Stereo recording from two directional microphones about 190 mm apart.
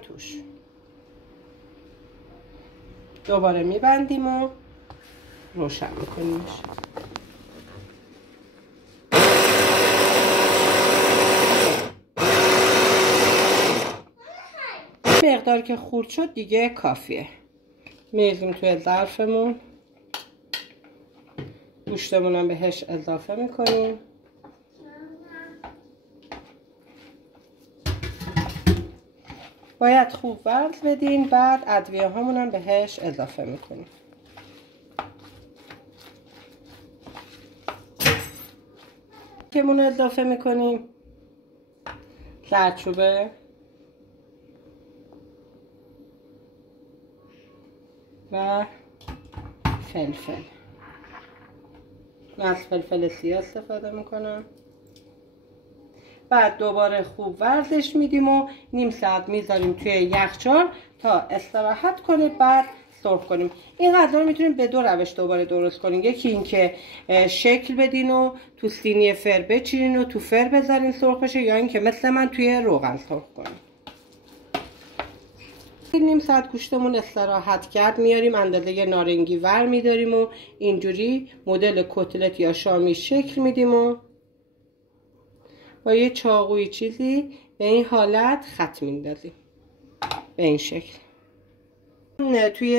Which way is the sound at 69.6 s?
60° right (ahead or behind).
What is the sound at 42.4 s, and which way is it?
Speech, 50° right (ahead or behind).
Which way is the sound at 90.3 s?
55° right (ahead or behind).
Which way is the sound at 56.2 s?
60° right (ahead or behind).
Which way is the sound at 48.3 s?
60° right (ahead or behind).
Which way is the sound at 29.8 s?
55° right (ahead or behind).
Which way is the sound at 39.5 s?
55° right (ahead or behind).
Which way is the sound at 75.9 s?
55° right (ahead or behind).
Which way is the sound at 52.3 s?
60° right (ahead or behind).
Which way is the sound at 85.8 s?
60° right (ahead or behind).